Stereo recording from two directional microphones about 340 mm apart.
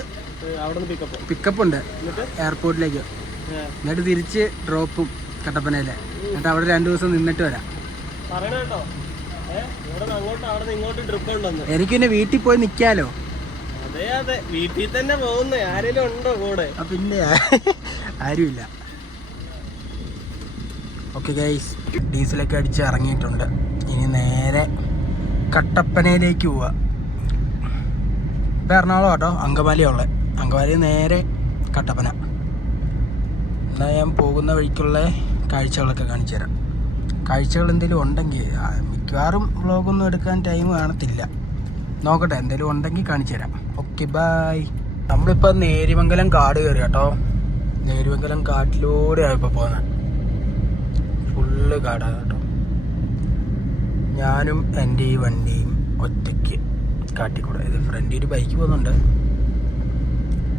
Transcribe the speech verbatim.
Pickup ഉണ്ട് എയർപോർട്ടിലേക്ക്, എന്നിട്ട് തിരിച്ച് ഡ്രോപ്പും കട്ടപ്പനയിലെ, എന്നിട്ട് അവിടെ രണ്ടു ദിവസം നിന്നിട്ട് വരാം. എനിക്ക് പിന്നെ വീട്ടിൽ പോയി നിക്കാലോ. അതെ അതെ, വീട്ടിൽ തന്നെ പോകുന്ന ആരെങ്കിലും ഉണ്ടോ കൂടെ? പിന്നെ ആരുമില്ല. ഓക്കെ ഗൈസ്, ഡീസലൊക്കെ അടിച്ച് ഇറങ്ങിയിട്ടുണ്ട്. ഇനി നേരെ കട്ടപ്പനയിലേക്ക് പോവാ. ഇപ്പം എറണാകുളം കേട്ടോ, അങ്കമാലിയുള്ള അങ്കമാലി നേരെ കട്ടപ്പന. എന്നാൽ ഞാൻ പോകുന്ന വഴിക്കുള്ള കാഴ്ചകളൊക്കെ കാണിച്ചു തരാം. കാഴ്ചകൾ എന്തെങ്കിലും ഉണ്ടെങ്കിൽ, മിക്കവാറും വ്ളോഗൊന്നും എടുക്കാൻ ടൈം കാണത്തില്ല, നോക്കട്ടെ എന്തെങ്കിലും ഉണ്ടെങ്കിൽ കാണിച്ചു തരാം. Okay bye. നമ്മളിപ്പോൾ നേര്യമംഗലം കാട് കയറി കേട്ടോ. നേര്യമംഗലം കാട്ടിലൂടെയാണ് ഇപ്പോൾ പോകുന്നത്. ഫുള്ള് കാടാണ് കേട്ടോ. ഞാനും എൻ്റെ ഈ വണ്ടിയും ഒറ്റയ്ക്ക് കാട്ടിക്കൂടെ. ഇത് ഫ്രണ്ടിൽ ഒരു ബൈക്ക് പോകുന്നുണ്ട്.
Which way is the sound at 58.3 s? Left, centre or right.
Centre.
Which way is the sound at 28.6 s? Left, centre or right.
Centre.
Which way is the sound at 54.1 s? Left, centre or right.
Centre.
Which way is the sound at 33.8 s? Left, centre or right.
Centre.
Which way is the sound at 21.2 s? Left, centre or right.
Centre.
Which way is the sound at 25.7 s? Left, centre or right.
Centre.